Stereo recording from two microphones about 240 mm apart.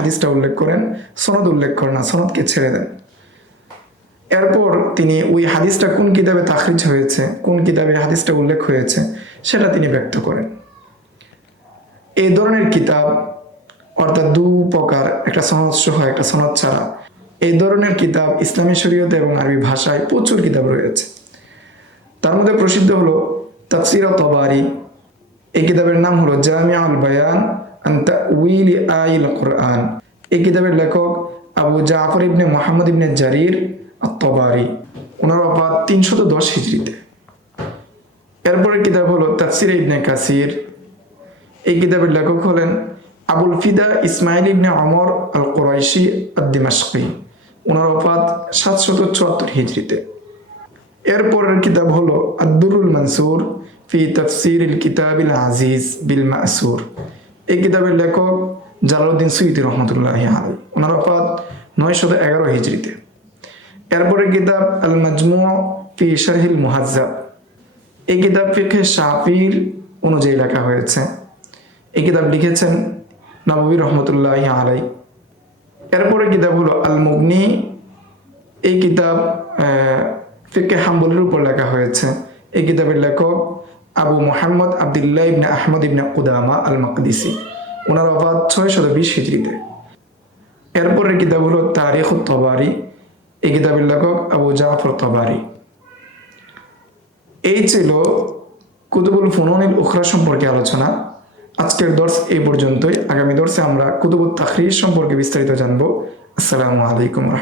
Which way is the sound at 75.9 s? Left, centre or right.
Right.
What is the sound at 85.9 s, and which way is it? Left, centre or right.
Speech, right.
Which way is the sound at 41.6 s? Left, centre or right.
Right.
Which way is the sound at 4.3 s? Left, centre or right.
Right.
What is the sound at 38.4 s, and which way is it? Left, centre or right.
A man's voice, right.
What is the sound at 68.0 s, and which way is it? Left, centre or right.
A man's voice, right.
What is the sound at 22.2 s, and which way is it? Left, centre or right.
A man's voice, right.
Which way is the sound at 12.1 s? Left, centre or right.
Right.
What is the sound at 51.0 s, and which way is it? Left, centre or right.
Speech, right.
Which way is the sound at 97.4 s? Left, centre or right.
Right.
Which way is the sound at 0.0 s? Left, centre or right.
Right.